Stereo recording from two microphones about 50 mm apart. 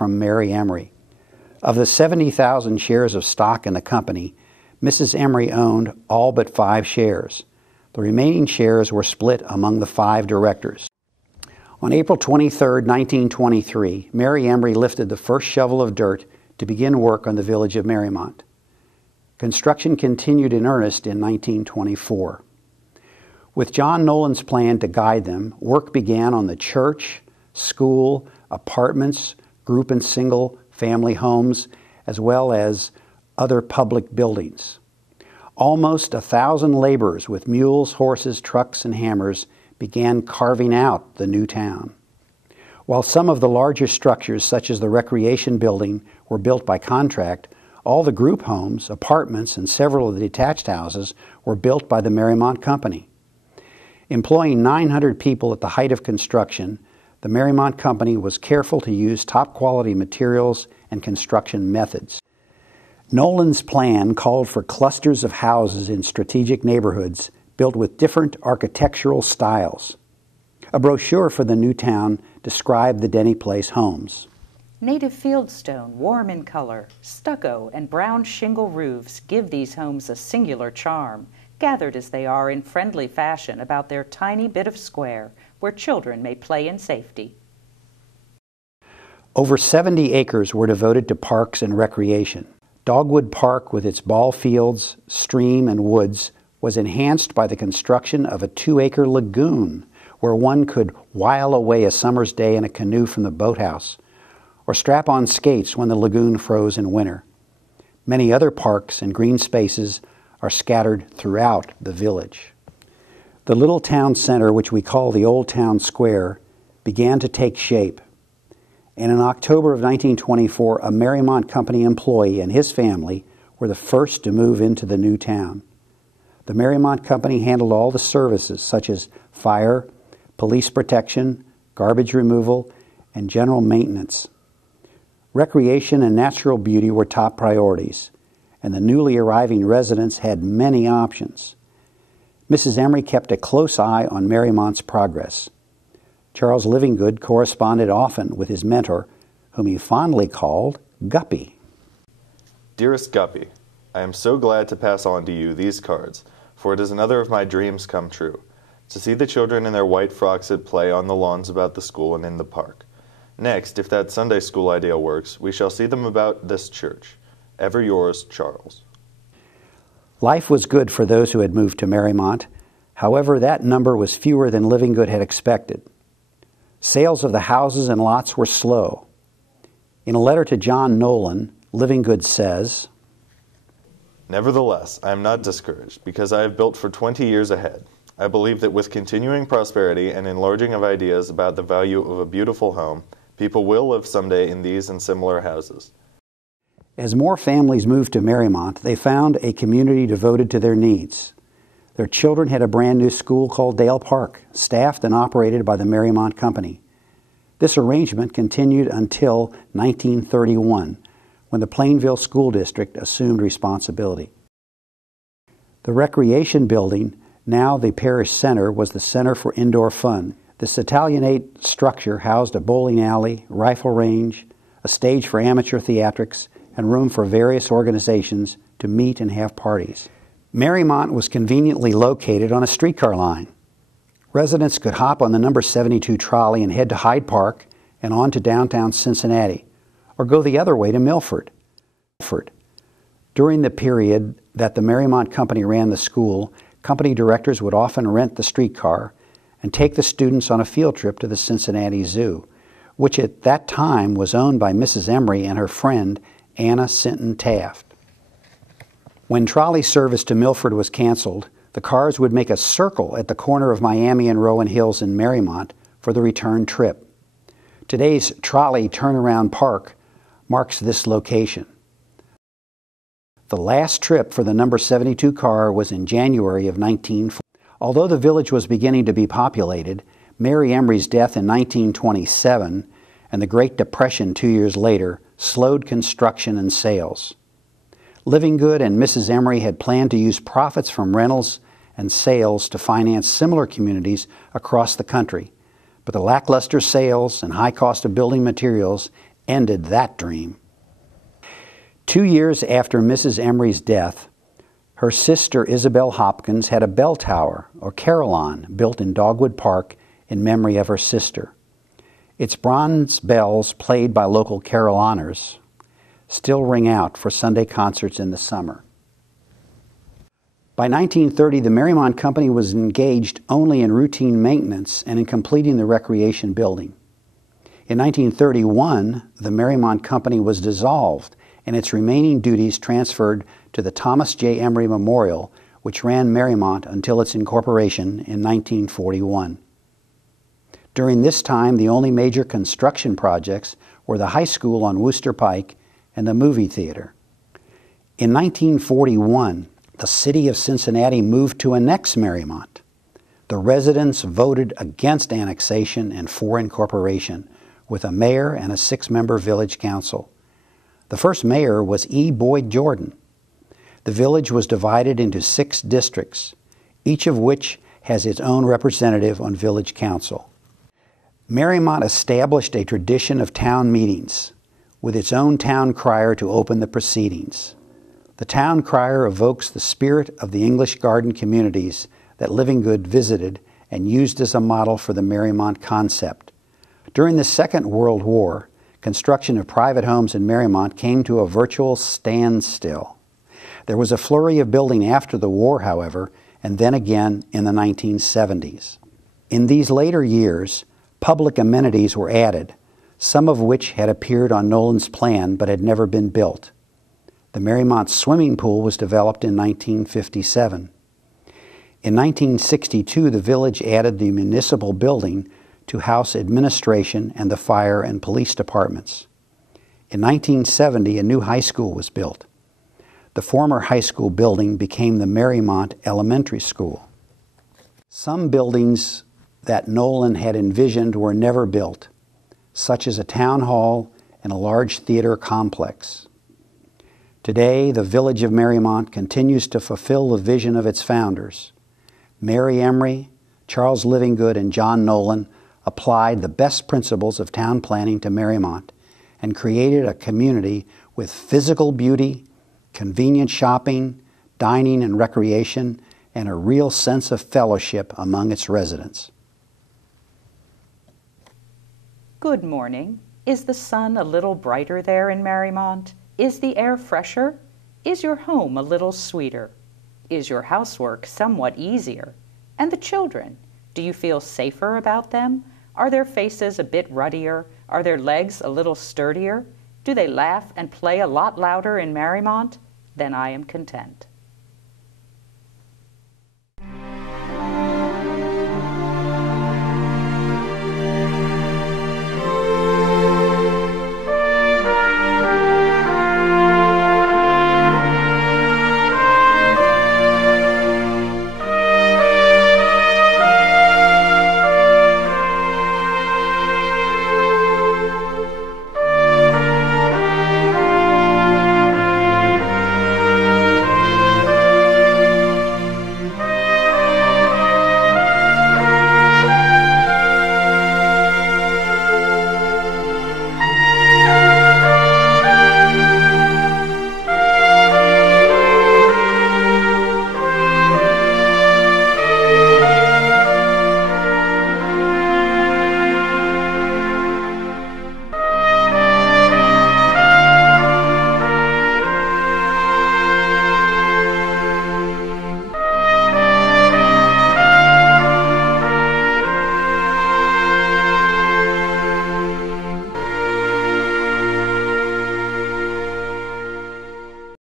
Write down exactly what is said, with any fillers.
from Mary Emery. Of the seventy thousand shares of stock in the company, Missus Emery owned all but five shares. The remaining shares were split among the five directors. On April twenty-third, nineteen twenty-three, Mary Emery lifted the first shovel of dirt to begin work on the village of Marymount. Construction continued in earnest in nineteen twenty-four. With John Nolan's plan to guide them, work began on the church, school, apartments, group and single family homes, as well as other public buildings. Almost a thousand laborers with mules, horses, trucks, and hammers began carving out the new town. While some of the larger structures, such as the recreation building, were built by contract, all the group homes, apartments, and several of the detached houses were built by the Marymount Company. Employing nine hundred people at the height of construction, the Marymount Company was careful to use top-quality materials and construction methods. Nolan's plan called for clusters of houses in strategic neighborhoods built with different architectural styles. A brochure for the new town described the Denny Place homes. Native fieldstone, warm in color, stucco, and brown shingle roofs give these homes a singular charm, gathered as they are in friendly fashion about their tiny bit of square where children may play in safety. Over seventy acres were devoted to parks and recreation. Dogwood Park, with its ball fields, stream, and woods, was enhanced by the construction of a two-acre lagoon where one could while away a summer's day in a canoe from the boathouse, or strap on skates when the lagoon froze in winter. Many other parks and green spaces are scattered throughout the village. The little town center, which we call the Old Town Square, began to take shape. And in October of nineteen twenty-four, a Marymount Company employee and his family were the first to move into the new town. The Marymount Company handled all the services such as fire, police protection, garbage removal, and general maintenance. Recreation and natural beauty were top priorities, and the newly arriving residents had many options. Missus Emery kept a close eye on Marymount's progress. Charles Livingood corresponded often with his mentor, whom he fondly called Guppy. Dearest Guppy, I am so glad to pass on to you these cards, for it is another of my dreams come true, to see the children in their white frocks at play on the lawns about the school and in the park. Next, if that Sunday school idea works, we shall see them about this church. Ever yours, Charles. Life was good for those who had moved to Marymount. However, that number was fewer than Livingood had expected. Sales of the houses and lots were slow. In a letter to John Nolan, Livingood says, Nevertheless, I am not discouraged, because I have built for twenty years ahead. I believe that with continuing prosperity and enlarging of ideas about the value of a beautiful home, people will live someday in these and similar houses. As more families moved to Marymount, they found a community devoted to their needs. Their children had a brand new school called Dale Park, staffed and operated by the Marymount Company. This arrangement continued until nineteen thirty-one, when the Plainville School District assumed responsibility. The recreation building, now the parish center, was the center for indoor fun. This Italianate structure housed a bowling alley, rifle range, a stage for amateur theatrics, and room for various organizations to meet and have parties. Marymount was conveniently located on a streetcar line. Residents could hop on the number seventy-two trolley and head to Hyde Park and on to downtown Cincinnati, or go the other way to Milford. During the period that the Marymount Company ran the school, company directors would often rent the streetcar and take the students on a field trip to the Cincinnati Zoo, which at that time was owned by Missus Emery and her friend Anna Sinton Taft. When trolley service to Milford was canceled, the cars would make a circle at the corner of Miami and Rowan Hills in Marymount for the return trip. Today's trolley turnaround park marks this location. The last trip for the number seventy-two car was in January of nineteen forty. Although the village was beginning to be populated, Mary Emery's death in nineteen twenty-seven and the Great Depression two years later slowed construction and sales. Living Good and Missus Emery had planned to use profits from rentals and sales to finance similar communities across the country, but the lackluster sales and high cost of building materials ended that dream. Two years after Missus Emery's death, her sister Isabel Hopkins had a bell tower, or carillon, built in Dogwood Park in memory of her sister. Its bronze bells, played by local carillonners, still ring out for Sunday concerts in the summer. By nineteen thirty, the Marymount Company was engaged only in routine maintenance and in completing the recreation building. In nineteen thirty-one, the Marymount Company was dissolved and its remaining duties transferred to the Thomas J. Emery Memorial, which ran Marymount until its incorporation in nineteen forty-one. During this time, the only major construction projects were the high school on Wooster Pike and the movie theater. In nineteen forty-one, the city of Cincinnati moved to annex Marymount. The residents voted against annexation and for incorporation, with a mayor and a six-member village council. The first mayor was E. Boyd Jordan. The village was divided into six districts, each of which has its own representative on village council. Marymount established a tradition of town meetings, with its own town crier to open the proceedings. The town crier evokes the spirit of the English Garden communities that Living Good visited and used as a model for the Marymount concept. During the Second World War, construction of private homes in Marymount came to a virtual standstill. There was a flurry of building after the war, however, and then again in the nineteen seventies. In these later years, public amenities were added, some of which had appeared on Nolan's plan but had never been built. The Marymount swimming pool was developed in nineteen fifty-seven. In nineteen sixty-two, the village added the municipal building to house administration and the fire and police departments. In nineteen seventy, a new high school was built. The former high school building became the Marymount Elementary School. Some buildings that Nolan had envisioned were never built, such as a town hall and a large theater complex. Today, the village of Marymount continues to fulfill the vision of its founders. Mary Emery, Charles Living Good, and John Nolan applied the best principles of town planning to Marymount and created a community with physical beauty, convenient shopping, dining and recreation, and a real sense of fellowship among its residents. Good morning. Is the sun a little brighter there in Marymount? Is the air fresher? Is your home a little sweeter? Is your housework somewhat easier? And the children, do you feel safer about them? Are their faces a bit ruddier? Are their legs a little sturdier? Do they laugh and play a lot louder in Marymount? Then I am content.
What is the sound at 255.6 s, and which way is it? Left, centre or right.
Speech, right.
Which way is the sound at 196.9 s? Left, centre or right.
Right.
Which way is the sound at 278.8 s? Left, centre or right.
Right.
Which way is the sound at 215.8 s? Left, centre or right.
Right.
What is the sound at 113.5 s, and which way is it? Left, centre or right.
Speech, right.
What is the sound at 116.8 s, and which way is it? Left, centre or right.
Speech, right.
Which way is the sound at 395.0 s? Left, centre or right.
Right.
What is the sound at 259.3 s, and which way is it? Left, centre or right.
Speech, right.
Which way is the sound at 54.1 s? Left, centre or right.
Right.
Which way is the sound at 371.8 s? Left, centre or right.
Right.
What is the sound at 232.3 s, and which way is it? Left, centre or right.
Speech, right.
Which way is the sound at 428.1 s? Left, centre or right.
Centre.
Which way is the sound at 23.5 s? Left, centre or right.
Right.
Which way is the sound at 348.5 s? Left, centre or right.
Right.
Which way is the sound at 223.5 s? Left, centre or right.
Right.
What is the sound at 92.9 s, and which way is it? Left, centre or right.
Speech, right.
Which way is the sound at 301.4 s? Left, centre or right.
Right.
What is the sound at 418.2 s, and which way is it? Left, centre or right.
Speech, right.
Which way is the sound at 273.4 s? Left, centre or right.
Right.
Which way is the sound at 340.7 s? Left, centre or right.
Right.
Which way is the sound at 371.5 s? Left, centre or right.
Right.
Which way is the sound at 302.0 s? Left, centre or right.
Right.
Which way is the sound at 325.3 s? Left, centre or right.
Right.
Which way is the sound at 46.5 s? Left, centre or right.
Right.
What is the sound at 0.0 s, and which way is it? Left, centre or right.
Speech, right.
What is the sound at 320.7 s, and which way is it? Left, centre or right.
Speech, right.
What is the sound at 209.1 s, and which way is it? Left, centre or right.
Speech, right.